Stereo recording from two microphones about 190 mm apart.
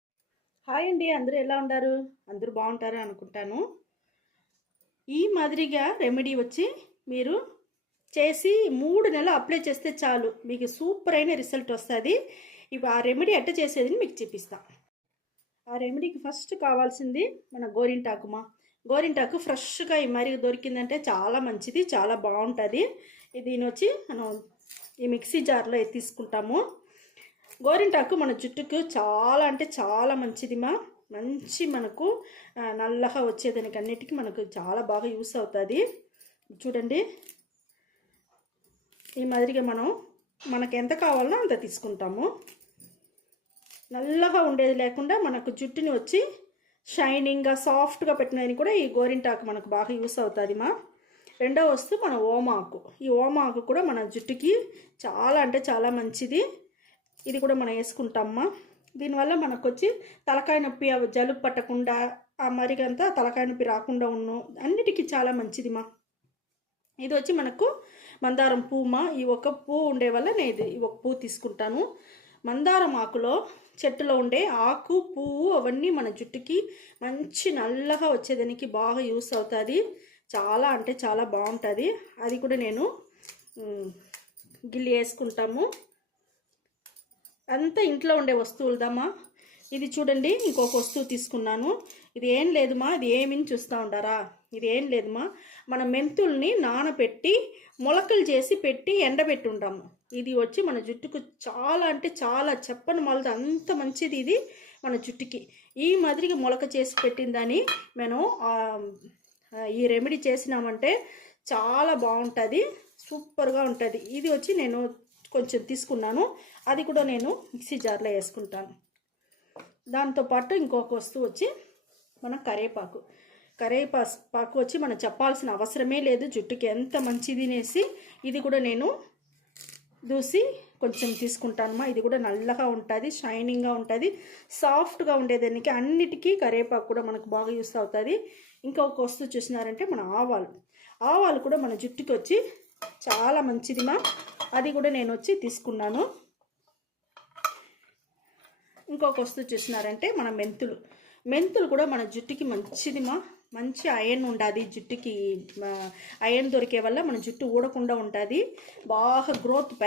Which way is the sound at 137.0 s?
50° left (ahead or behind).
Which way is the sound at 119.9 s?
40° left (ahead or behind).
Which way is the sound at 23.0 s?
40° left (ahead or behind).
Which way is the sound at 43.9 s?
40° left (ahead or behind).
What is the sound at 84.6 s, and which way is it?
Speech, 55° left (ahead or behind).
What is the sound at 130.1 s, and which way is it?
Speech, 40° left (ahead or behind).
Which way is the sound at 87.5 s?
55° left (ahead or behind).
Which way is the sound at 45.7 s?
45° left (ahead or behind).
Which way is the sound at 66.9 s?
40° left (ahead or behind).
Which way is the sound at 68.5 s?
45° left (ahead or behind).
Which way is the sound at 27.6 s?
40° left (ahead or behind).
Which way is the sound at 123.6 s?
45° left (ahead or behind).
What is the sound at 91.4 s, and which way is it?
A woman's voice, 45° left (ahead or behind).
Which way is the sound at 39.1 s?
45° left (ahead or behind).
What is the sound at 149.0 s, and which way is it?
Speech, 45° left (ahead or behind).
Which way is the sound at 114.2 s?
50° left (ahead or behind).